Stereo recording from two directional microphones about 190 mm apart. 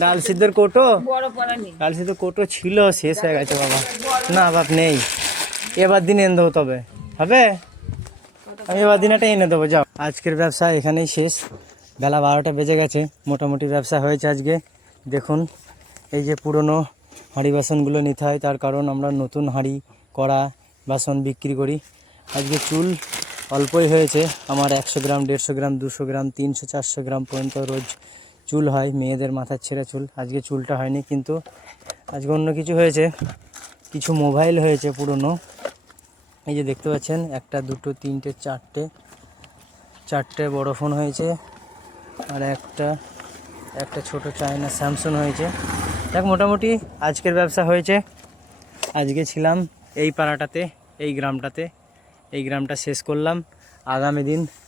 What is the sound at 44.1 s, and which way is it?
Speech, centre (ahead or behind).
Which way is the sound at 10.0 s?
10° right (ahead or behind).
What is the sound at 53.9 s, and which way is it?
Speech, 15° right (ahead or behind).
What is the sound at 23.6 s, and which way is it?
Speech, 20° right (ahead or behind).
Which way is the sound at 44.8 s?
25° right (ahead or behind).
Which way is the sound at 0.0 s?
50° right (ahead or behind).